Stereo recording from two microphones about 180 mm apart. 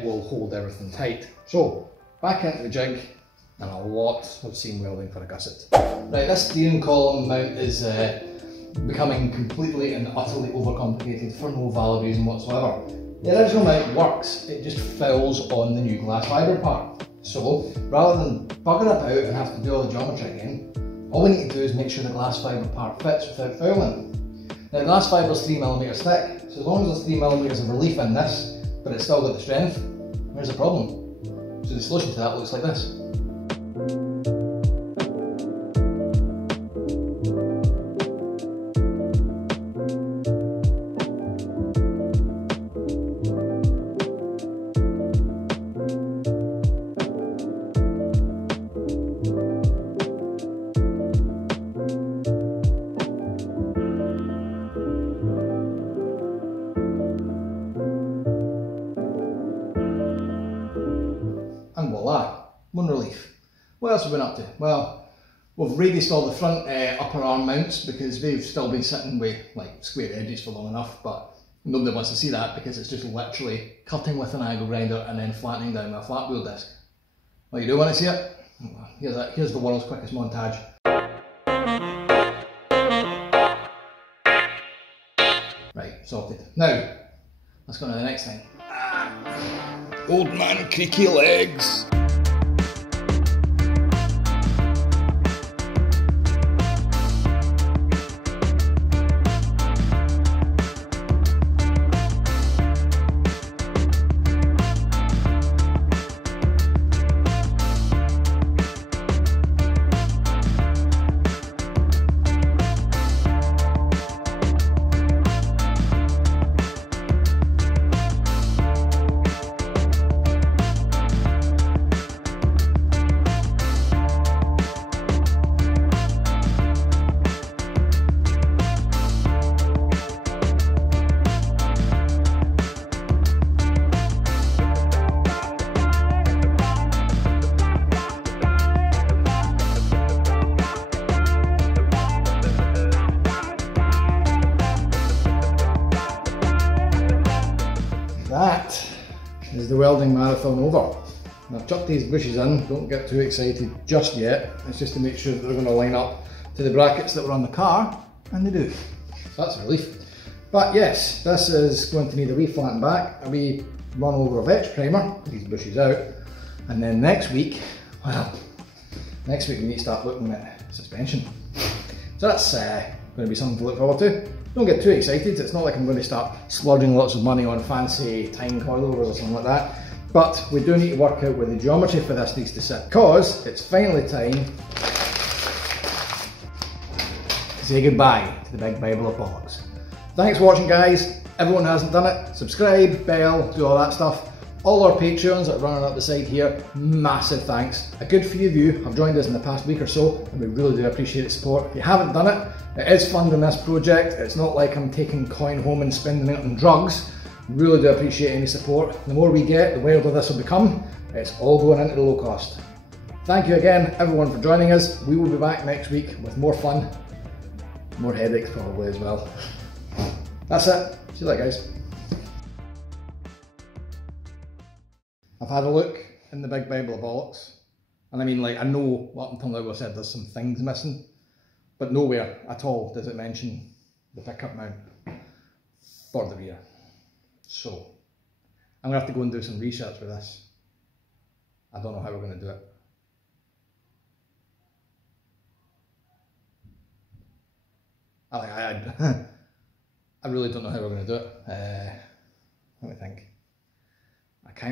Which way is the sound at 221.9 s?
Centre (ahead or behind).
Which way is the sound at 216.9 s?
Centre (ahead or behind).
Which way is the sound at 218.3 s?
Centre (ahead or behind).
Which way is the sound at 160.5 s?
10° left (ahead or behind).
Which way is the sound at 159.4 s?
30° left (ahead or behind).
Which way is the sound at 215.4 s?
15° left (ahead or behind).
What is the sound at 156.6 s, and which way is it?
Speech, 10° left (ahead or behind).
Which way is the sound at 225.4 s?
25° left (ahead or behind).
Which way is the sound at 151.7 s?
10° left (ahead or behind).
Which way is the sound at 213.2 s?
15° left (ahead or behind).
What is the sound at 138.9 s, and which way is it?
Music, centre (ahead or behind).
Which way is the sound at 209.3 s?
15° left (ahead or behind).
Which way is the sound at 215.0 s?
Centre (ahead or behind).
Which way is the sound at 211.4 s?
Centre (ahead or behind).